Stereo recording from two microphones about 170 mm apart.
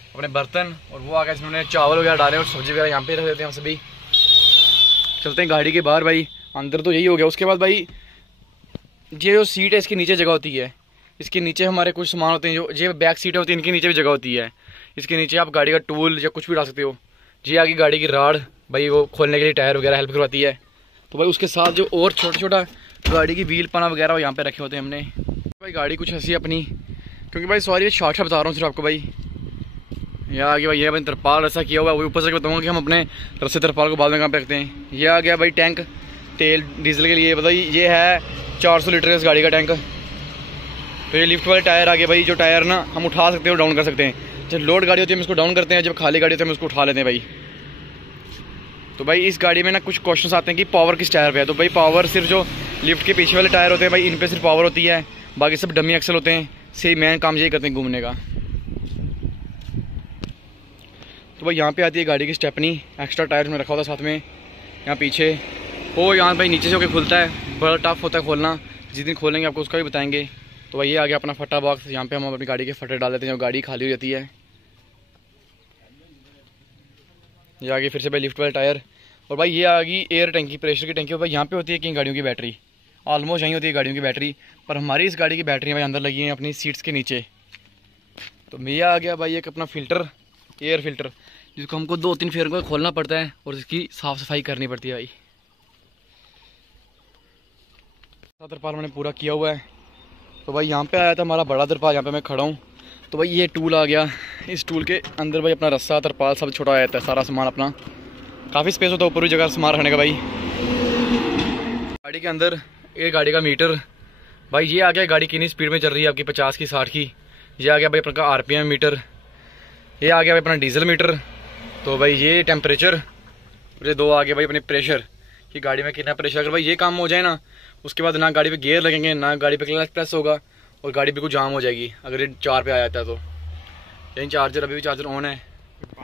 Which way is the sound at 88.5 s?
15° right (ahead or behind).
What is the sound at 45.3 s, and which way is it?
Speech, 25° right (ahead or behind).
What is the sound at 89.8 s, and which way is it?
Speech, 5° right (ahead or behind).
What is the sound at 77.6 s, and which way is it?
Speech, 15° right (ahead or behind).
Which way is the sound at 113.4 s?
10° right (ahead or behind).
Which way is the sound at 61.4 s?
10° right (ahead or behind).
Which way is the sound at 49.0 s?
10° right (ahead or behind).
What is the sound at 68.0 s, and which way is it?
Speech, 15° right (ahead or behind).